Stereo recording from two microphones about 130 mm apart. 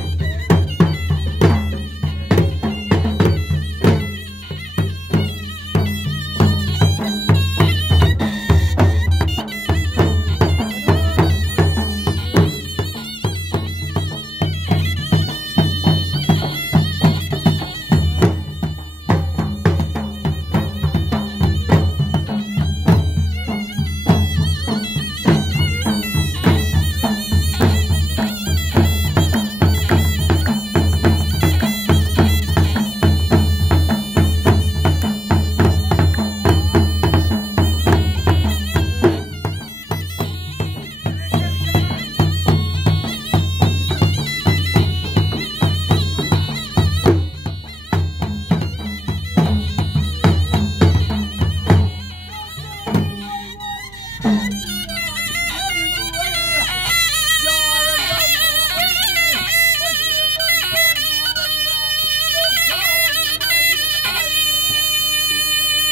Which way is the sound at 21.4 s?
50° left (ahead or behind).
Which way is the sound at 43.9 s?
45° left (ahead or behind).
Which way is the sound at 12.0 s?
30° left (ahead or behind).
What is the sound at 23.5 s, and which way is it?
Music, 25° left (ahead or behind).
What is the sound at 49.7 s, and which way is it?
Music, 50° left (ahead or behind).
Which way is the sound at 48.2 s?
50° left (ahead or behind).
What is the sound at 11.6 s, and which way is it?
Music, 20° left (ahead or behind).